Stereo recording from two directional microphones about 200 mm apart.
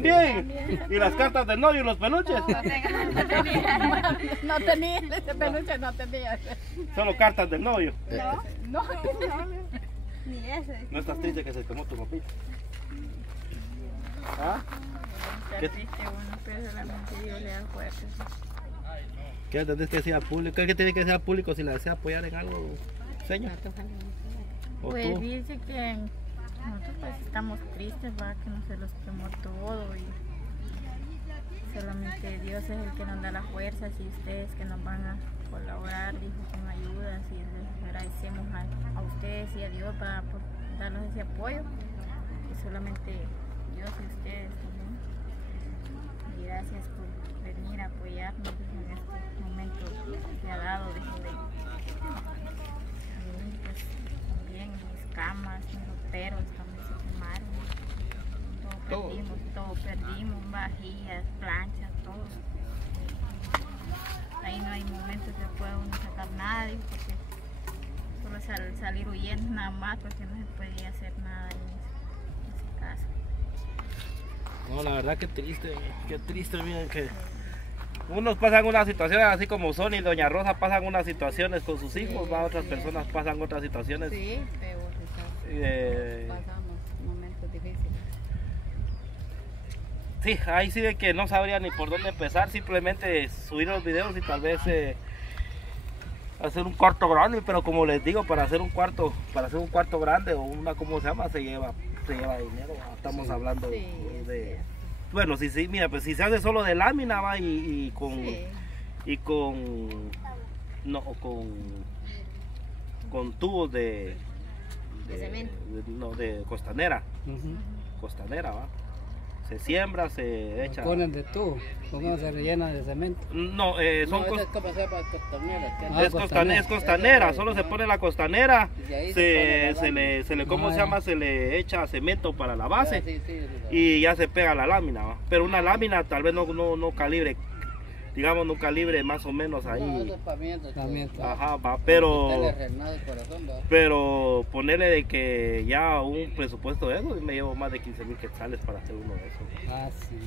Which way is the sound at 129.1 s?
10° right (ahead or behind).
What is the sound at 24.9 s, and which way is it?
Speech, 20° left (ahead or behind).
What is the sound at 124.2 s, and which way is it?
Speech, 35° right (ahead or behind).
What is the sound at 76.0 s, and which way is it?
Speech, 10° right (ahead or behind).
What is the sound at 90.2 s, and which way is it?
Speech, centre (ahead or behind).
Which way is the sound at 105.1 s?
10° left (ahead or behind).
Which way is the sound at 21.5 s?
40° right (ahead or behind).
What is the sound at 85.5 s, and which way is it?
Speech, 5° left (ahead or behind).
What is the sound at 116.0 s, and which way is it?
Speech, centre (ahead or behind).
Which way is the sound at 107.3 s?
10° left (ahead or behind).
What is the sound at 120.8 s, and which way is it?
Speech, 40° left (ahead or behind).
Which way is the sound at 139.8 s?
25° right (ahead or behind).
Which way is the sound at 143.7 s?
10° right (ahead or behind).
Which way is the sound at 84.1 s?
60° left (ahead or behind).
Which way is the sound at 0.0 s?
10° right (ahead or behind).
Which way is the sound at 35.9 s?
15° left (ahead or behind).